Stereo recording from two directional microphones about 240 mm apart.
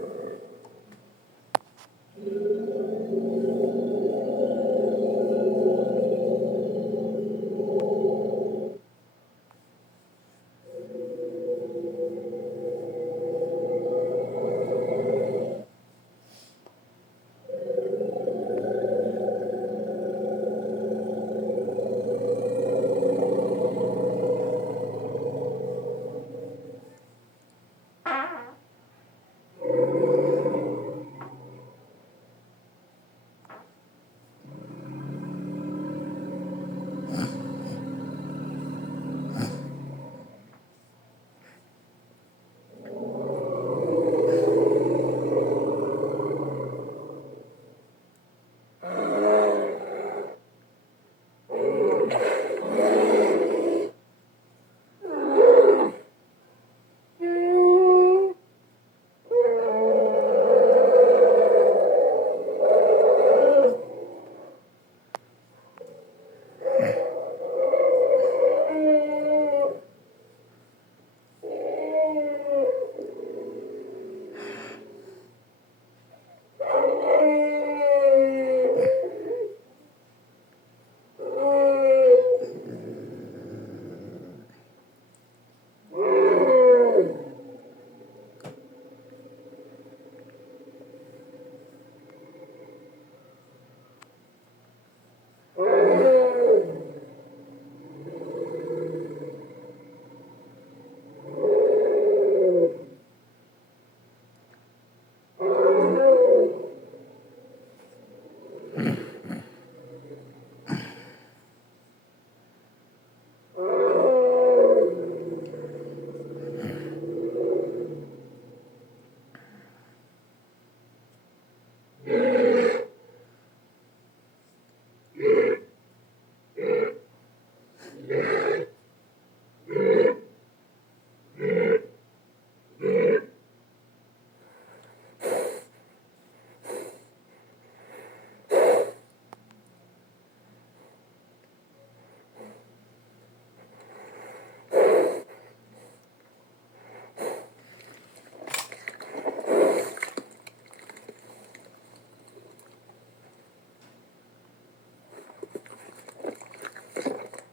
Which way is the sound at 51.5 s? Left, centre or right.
Right.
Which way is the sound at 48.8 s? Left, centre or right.
Right.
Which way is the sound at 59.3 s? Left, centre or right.
Right.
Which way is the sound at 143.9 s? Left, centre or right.
Right.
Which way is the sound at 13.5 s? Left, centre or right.
Right.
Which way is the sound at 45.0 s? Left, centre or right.
Right.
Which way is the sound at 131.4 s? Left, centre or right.
Right.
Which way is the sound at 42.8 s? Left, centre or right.
Right.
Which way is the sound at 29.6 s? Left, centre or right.
Right.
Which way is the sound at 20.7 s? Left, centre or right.
Right.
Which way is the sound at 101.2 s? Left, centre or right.
Right.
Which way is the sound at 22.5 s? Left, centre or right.
Right.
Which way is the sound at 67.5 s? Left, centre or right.
Right.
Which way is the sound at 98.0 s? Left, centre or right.
Right.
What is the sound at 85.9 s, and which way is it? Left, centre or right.
Wild animals, right.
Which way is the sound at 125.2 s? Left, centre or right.
Right.